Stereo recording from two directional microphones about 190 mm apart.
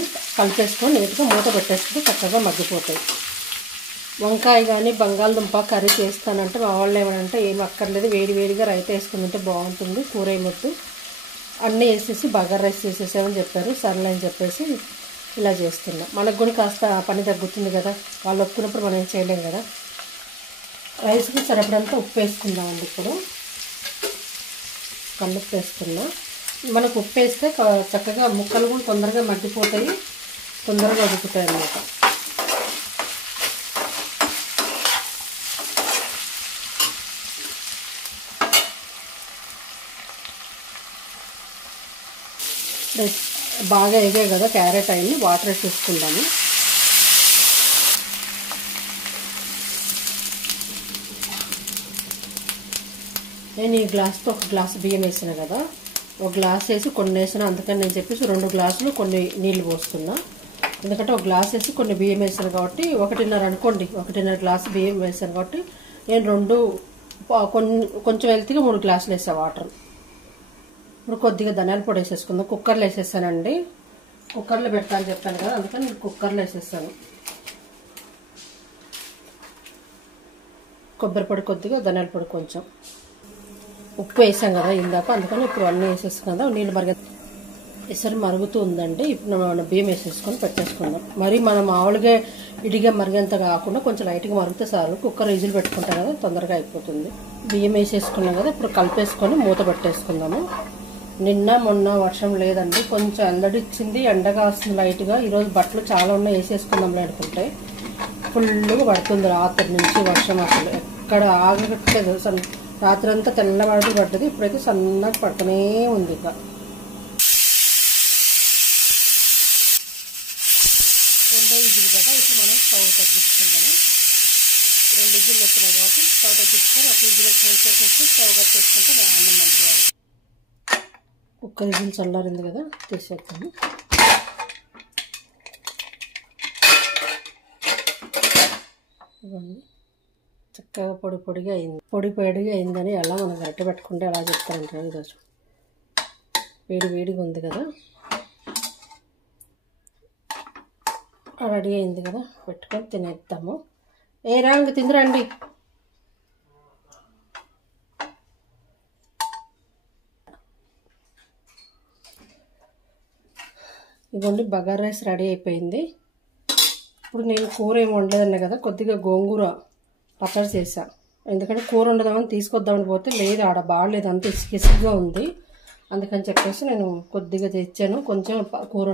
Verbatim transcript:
కలిపేసుకొని నీట్గా మూత పెట్టేసుకుంటే చక్కగా మగ్గిపోతాయి. వంకాయ కానీ బంగాళదుంప కర్రీ చేస్తానంటే మా వాళ్ళు ఏమంటే ఏమి అక్కర్లేదు, వేడి వేడిగా రైతా వేసుకుని తింటే బాగుంటుంది, కూర ఏమొద్దు, అన్నీ వేసేసి బగారా రైస్ చేసేసామని చెప్పారు. సర్లే అని చెప్పేసి ఇలా చేస్తున్నా. మనకు కూడా కాస్త పని తగ్గుతుంది కదా, వాళ్ళు ఒప్పుకున్నప్పుడు మనం ఏం చేయలేం కదా. రైస్కి సరిపడంతా ఉప్పు వేసుకుందామండి. ఇప్పుడు కల్లుప్పు వేసుకున్నా. మనకు ఉప్పు వేస్తే చక్కగా ముక్కలు కూడా తొందరగా మగ్గిపోతాయి, తొందరగా ఉడుకుతాయి అన్నమాట. బాగా ఎగాయి కదా క్యారెట్ అయ్యి, వాటర్ వేసేసుకుందాము. నేను ఈ గ్లాస్తో ఒక గ్లాస్ బియ్యం వేసిన కదా, ఒక గ్లాస్ వేసి కొన్ని వేసిన, అందుకని నేను చెప్పేసి రెండు గ్లాసులు కొన్ని నీళ్ళు పోస్తున్నా. ఎందుకంటే ఒక గ్లాస్ వేసి కొన్ని బియ్యం వేసాను కాబట్టి, ఒకటిన్నర అనుకోండి, ఒకటిన్నర గ్లాసు బియ్యం వేసాను కాబట్టి నేను రెండు కొన్ని కొంచెం వెళ్తిగా మూడు గ్లాసులు వేసా వాటర్. ఇప్పుడు కొద్దిగా ధనియాల పొడి వేసేసుకుందాం. కుక్కర్లో వేసేసానండి, కుక్కర్లో పెడతాను చెప్పాను కదా, అందుకని నేను కుక్కర్లో వేసేసాను. కొబ్బరి పొడి కొద్దిగా, ధనియాల పొడి కొంచెం, ఉప్పు వేసాం కదా ఇందాక, అందుకని ఇప్పుడు అన్నీ వేసేసుకుందాం. నీళ్ళు మరిగ ఎసరు మరుగుతూ ఉందండి. ఇప్పుడు మనం బియ్యం వేసేసుకొని పెట్టేసుకుందాం. మరి మనం మామూలుగా ఇడిగా మరిగేంత కాకుండా కొంచెం లైట్గా మరిగితే చాలు. కుక్కర్ విజిల్ పెట్టుకుంటాం కదా, తొందరగా అయిపోతుంది. బియ్యం వేసేసుకున్నాం కదా, ఇప్పుడు కలిపేసుకొని మూత పెట్టేసుకుందాము. నిన్న మొన్న వర్షం లేదండి, కొంచెం ఎండడిచ్చింది, ఎండగా వస్తుంది లైట్గా. ఈరోజు బట్టలు చాలా ఉన్నాయి, వేసేసుకుందాం అనుకుంటే ఫుల్గా పడుతుంది రాత్రి నుంచి వర్షం. అసలు ఎక్కడ ఆగట్లేదు, రాత్రి అంతా తెల్లవాడి పడ్డది, ఇప్పుడైతే సన్నగా పడుతూనే ఉంది. ఇక రెండో విజిల్ కదా, ఇప్పుడు మనం స్టవ్ తగ్గించుకుందాము. రెండు విజిల్ వచ్చినాయి కాబట్టి స్టవ్ తగ్గించుకొని ఒక విజిల్ వచ్చి స్టవ్ కట్టేసుకుంటే అన్నం మంచిగా అవుతుంది. కుక్కర్ విజిల్ చల్లారింది కదా, తీసేద్దాము. ఇవన్నీ చక్కగా పొడి పొడిగా అయింది. పొడి పొడిగా అయిందని ఎలా మనం గరిటె పెట్టుకుంటే అలా చెప్తారంటారు ఈరోజు. వేడి వేడిగా ఉంది కదా, రెడీ అయింది కదా, పెట్టుకొని తినేద్దాము. ఏ రాంగ్ తిందిరండి. ఇదిగోండి బగారా రైస్ రెడీ అయిపోయింది. ఇప్పుడు నేను కూర ఏమి వండలేదన్నా కదా, కొద్దిగా గోంగూర పచ్చడి చేసా. ఎందుకంటే కూర వండుదామని తీసుకొద్దామని పోతే లేదు, ఆడ బాగాలేదు, అంత ఇసుక ఇసుకగా ఉంది. అందుకని చెప్పేసి నేను కొద్దిగా తెచ్చాను, కొంచెం కూర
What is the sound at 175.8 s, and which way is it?
Speech, 40° right (ahead or behind).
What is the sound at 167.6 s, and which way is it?
Speech, 45° right (ahead or behind).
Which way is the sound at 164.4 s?
40° right (ahead or behind).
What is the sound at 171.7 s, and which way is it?
Speech, 40° right (ahead or behind).